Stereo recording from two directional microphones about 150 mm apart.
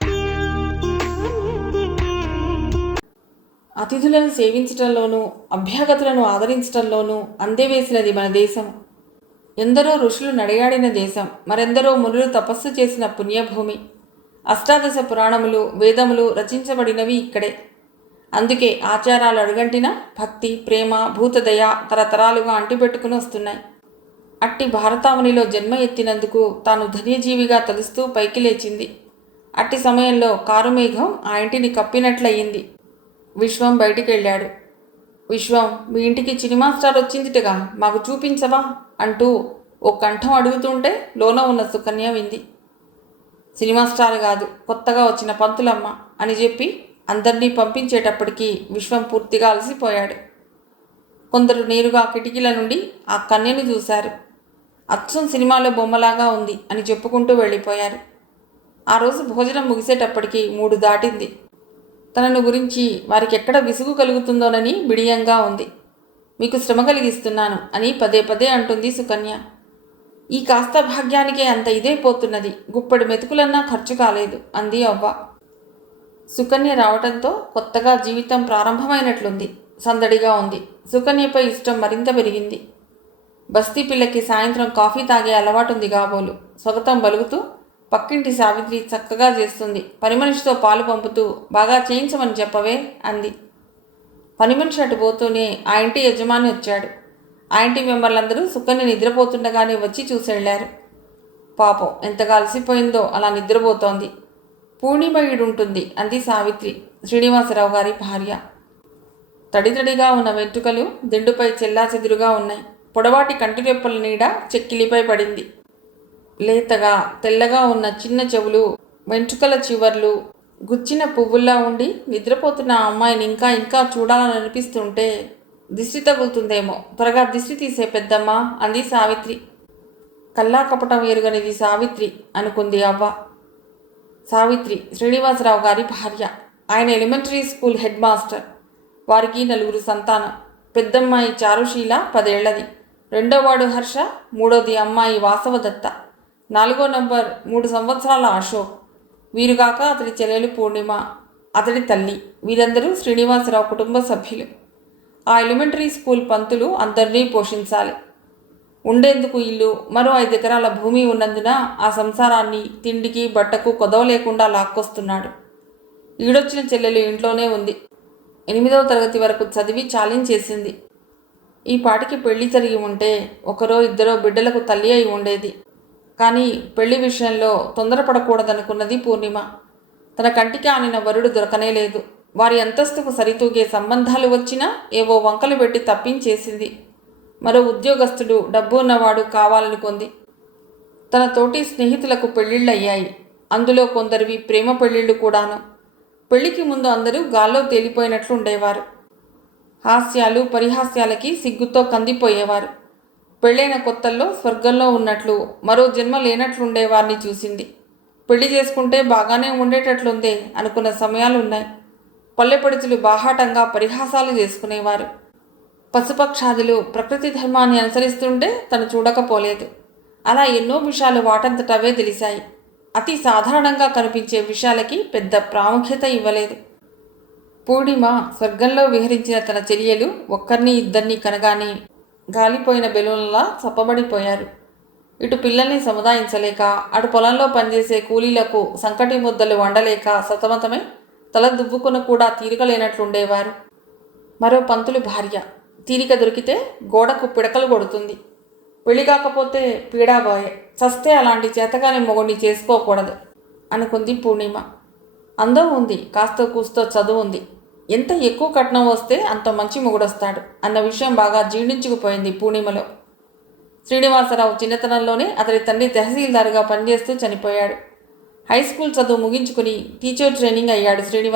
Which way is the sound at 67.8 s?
35° left (ahead or behind).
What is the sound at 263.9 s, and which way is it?
A woman's voice, 35° left (ahead or behind).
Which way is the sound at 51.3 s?
35° left (ahead or behind).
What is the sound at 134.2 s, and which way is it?
A woman's voice, 35° left (ahead or behind).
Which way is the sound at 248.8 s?
40° left (ahead or behind).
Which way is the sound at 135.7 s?
35° left (ahead or behind).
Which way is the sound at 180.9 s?
35° left (ahead or behind).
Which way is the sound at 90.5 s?
35° left (ahead or behind).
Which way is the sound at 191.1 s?
35° left (ahead or behind).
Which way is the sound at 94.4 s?
35° left (ahead or behind).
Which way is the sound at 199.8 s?
35° left (ahead or behind).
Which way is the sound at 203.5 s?
35° left (ahead or behind).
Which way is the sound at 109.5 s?
35° left (ahead or behind).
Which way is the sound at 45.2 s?
35° left (ahead or behind).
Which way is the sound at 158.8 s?
35° left (ahead or behind).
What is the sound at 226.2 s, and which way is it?
A woman's voice, 35° left (ahead or behind).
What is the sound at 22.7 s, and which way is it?
Speech, 40° left (ahead or behind).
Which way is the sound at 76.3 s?
35° left (ahead or behind).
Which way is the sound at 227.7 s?
40° left (ahead or behind).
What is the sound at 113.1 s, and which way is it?
A woman's voice, 35° left (ahead or behind).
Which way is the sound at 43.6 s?
35° left (ahead or behind).